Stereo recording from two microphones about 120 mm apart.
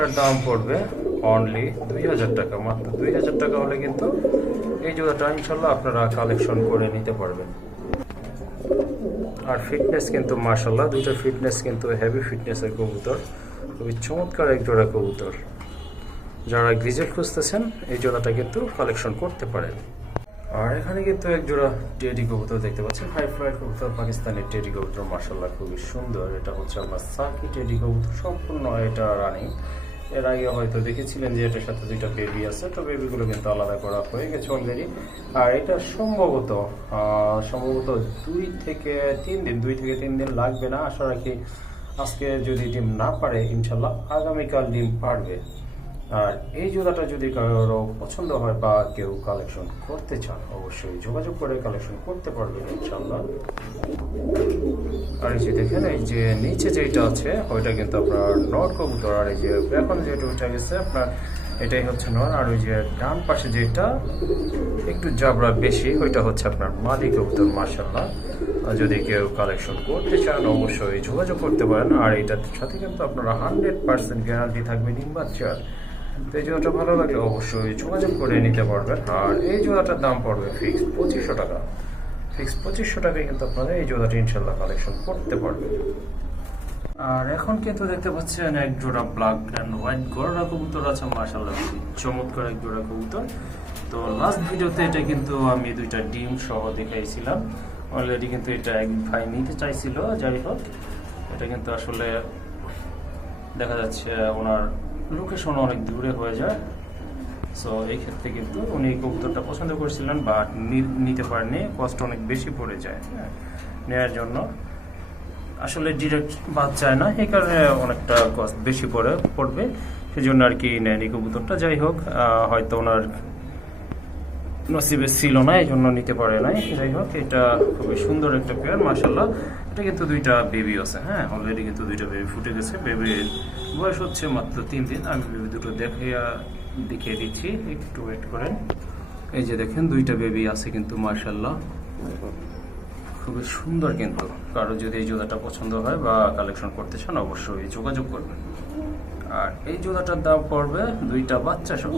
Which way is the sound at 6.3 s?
25° left (ahead or behind).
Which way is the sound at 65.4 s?
Centre (ahead or behind).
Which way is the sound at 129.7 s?
20° left (ahead or behind).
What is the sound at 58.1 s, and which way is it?
Speech, 15° left (ahead or behind).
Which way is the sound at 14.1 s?
10° left (ahead or behind).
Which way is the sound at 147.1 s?
15° left (ahead or behind).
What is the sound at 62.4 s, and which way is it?
Speech, 15° left (ahead or behind).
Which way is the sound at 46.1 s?
30° left (ahead or behind).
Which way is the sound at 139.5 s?
20° left (ahead or behind).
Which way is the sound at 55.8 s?
Centre (ahead or behind).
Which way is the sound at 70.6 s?
15° left (ahead or behind).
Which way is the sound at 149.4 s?
30° left (ahead or behind).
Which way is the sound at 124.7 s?
10° left (ahead or behind).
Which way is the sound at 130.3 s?
15° left (ahead or behind).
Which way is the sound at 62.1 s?
5° left (ahead or behind).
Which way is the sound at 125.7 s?
25° left (ahead or behind).